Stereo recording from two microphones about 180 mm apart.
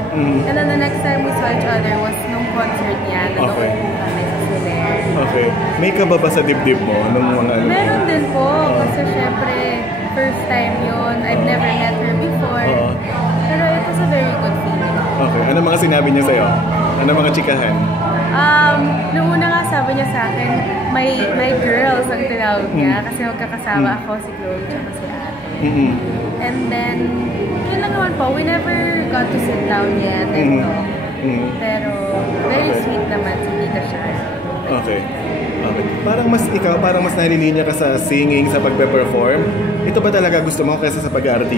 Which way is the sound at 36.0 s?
45° left (ahead or behind).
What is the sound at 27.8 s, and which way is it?
A woman's voice, 10° left (ahead or behind).